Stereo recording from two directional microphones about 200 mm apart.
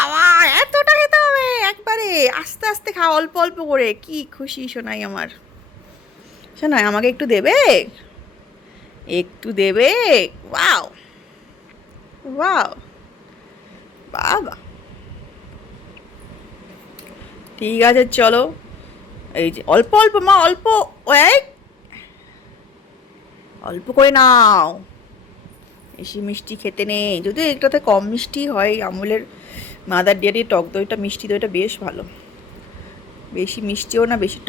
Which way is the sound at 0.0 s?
10° right (ahead or behind).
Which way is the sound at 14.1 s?
15° left (ahead or behind).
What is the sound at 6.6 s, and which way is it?
Speech, 5° left (ahead or behind).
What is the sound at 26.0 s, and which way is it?
Speech, 15° left (ahead or behind).